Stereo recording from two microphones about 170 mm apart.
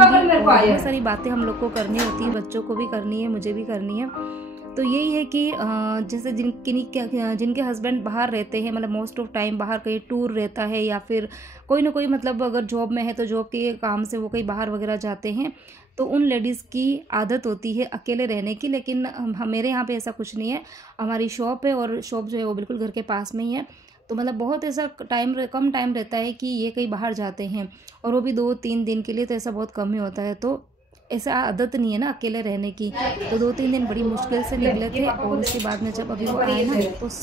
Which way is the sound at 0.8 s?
15° right (ahead or behind).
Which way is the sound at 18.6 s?
20° right (ahead or behind).